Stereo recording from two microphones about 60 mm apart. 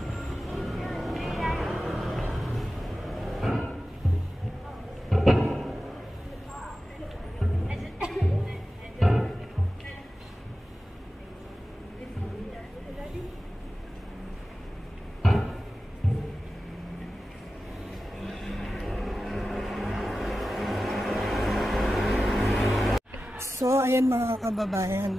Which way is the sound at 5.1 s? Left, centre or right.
Centre.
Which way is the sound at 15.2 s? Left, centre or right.
Centre.